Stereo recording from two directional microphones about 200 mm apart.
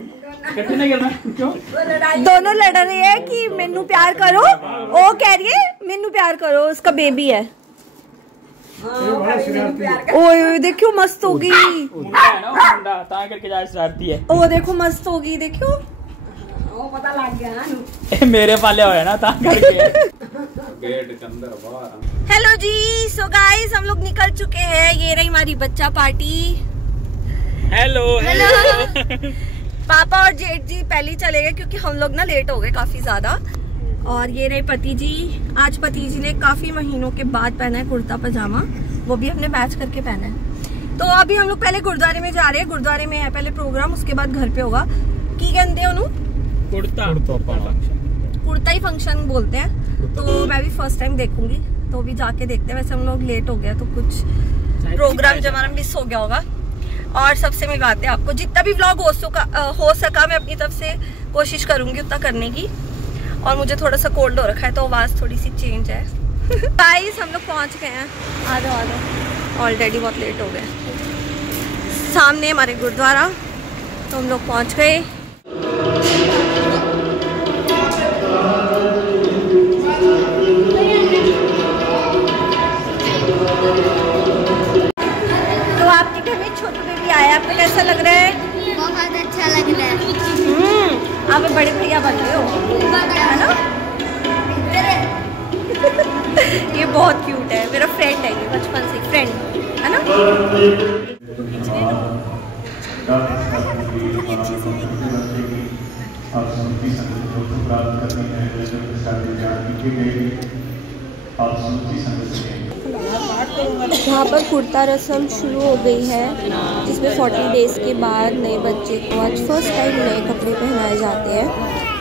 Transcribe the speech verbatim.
दोनों लड़ रहे हैं कि मेनू प्यार करो, वो कह रही है मेनू प्यार करो, उसका बेबी है। ओए देखो मस्त होगी, ओ देखो मस्त होगी, देखो वो पता लग गया मेरे पाले होया ना ता करके गेट के अंदर बाहर। हेलो जी, सो गाइस हम लोग निकल चुके हैं, ये रही हमारी बच्चा पार्टी। हेलो हेलो पापा और जेठ जी पहले चले गए क्योंकि हम लोग ना लेट हो गए काफी ज्यादा। और ये रहे पति जी, आज पति जी ने काफी महीनों के बाद पहना है कुर्ता पजामा, वो भी हमने मैच करके पहना है। तो अभी हम लोग पहले गुरुद्वारे में जा रहे हैं, गुरुद्वारे में है पहले प्रोग्राम, उसके बाद घर पे होगा। की कहते हैं कुर्ता कुर्ता ही फंक्शन बोलते हैं, तो मैं भी फर्स्ट टाइम देखूंगी, तो भी जाके देखते हैं। वैसे हम लोग लेट हो गया तो कुछ प्रोग्राम जमाना मिस हो गया होगा। और सबसे मिलवाते हैं आपको, जितना भी व्लॉग हो सका हो सका मैं अपनी तरफ से कोशिश करूंगी उतना करने की। और मुझे थोड़ा सा कोल्ड हो रखा है तो आवाज थोड़ी सी चेंज है। गाइस हम लोग पहुंच गए हैं, आ जाओ आ जाओ, ऑलरेडी बहुत लेट हो गए। सामने हमारे गुरुद्वारा, तो हम लोग पहुंच गए। तो आपके घर में छोटू बेबी आया, आपको कैसा लग रहा है? बहुत अच्छा लग रहा है। हम्म, आप बड़े भैया बन रहे हो, है ना? ये बहुत क्यूट है, मेरा फ्रेंड है, ये बचपन से फ्रेंड है ना। यहाँ पर कुर्ता रस्म शुरू हो गई है, जिसमें चालीस डेज के बाद नए बच्चे को आज फर्स्ट टाइम नए कपड़े पहनाए जाते हैं।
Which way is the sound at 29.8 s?
15° left (ahead or behind).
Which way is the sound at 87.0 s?
10° right (ahead or behind).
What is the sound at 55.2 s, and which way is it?
Speech, centre (ahead or behind).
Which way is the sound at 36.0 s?
10° left (ahead or behind).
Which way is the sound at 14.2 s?
15° right (ahead or behind).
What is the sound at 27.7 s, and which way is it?
Speech, centre (ahead or behind).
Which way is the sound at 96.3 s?
10° right (ahead or behind).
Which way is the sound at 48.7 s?
20° left (ahead or behind).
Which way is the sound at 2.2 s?
10° right (ahead or behind).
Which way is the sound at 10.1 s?
10° right (ahead or behind).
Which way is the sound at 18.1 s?
10° left (ahead or behind).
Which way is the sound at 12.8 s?
20° left (ahead or behind).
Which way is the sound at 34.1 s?
35° left (ahead or behind).